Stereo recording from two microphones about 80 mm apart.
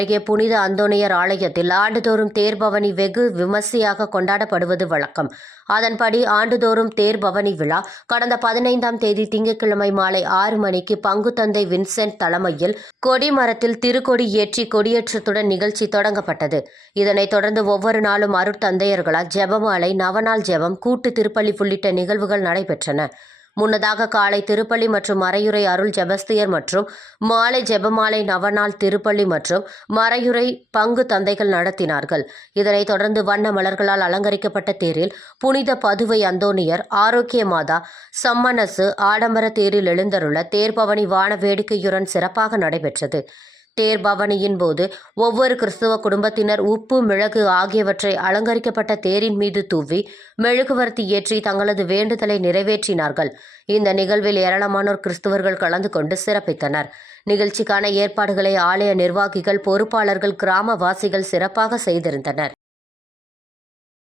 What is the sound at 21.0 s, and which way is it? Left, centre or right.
Speech, right.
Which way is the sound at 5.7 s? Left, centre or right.
Right.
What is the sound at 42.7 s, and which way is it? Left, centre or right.
A woman's voice, right.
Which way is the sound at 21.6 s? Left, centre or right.
Right.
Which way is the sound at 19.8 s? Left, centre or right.
Right.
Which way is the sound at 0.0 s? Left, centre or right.
Right.